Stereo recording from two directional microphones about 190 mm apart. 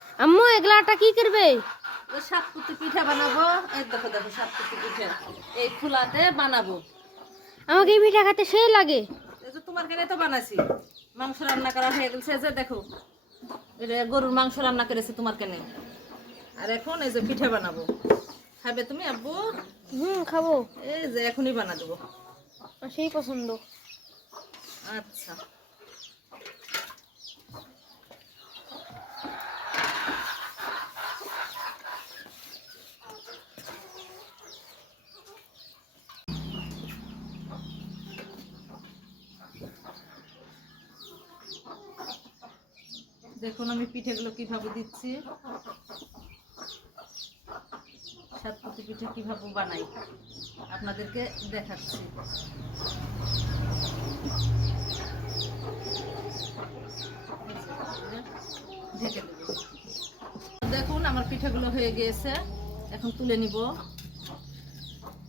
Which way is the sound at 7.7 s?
Centre (ahead or behind).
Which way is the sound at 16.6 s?
20° right (ahead or behind).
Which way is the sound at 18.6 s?
20° right (ahead or behind).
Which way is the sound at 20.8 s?
20° right (ahead or behind).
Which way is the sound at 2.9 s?
20° right (ahead or behind).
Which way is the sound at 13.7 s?
15° right (ahead or behind).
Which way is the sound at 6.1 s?
20° right (ahead or behind).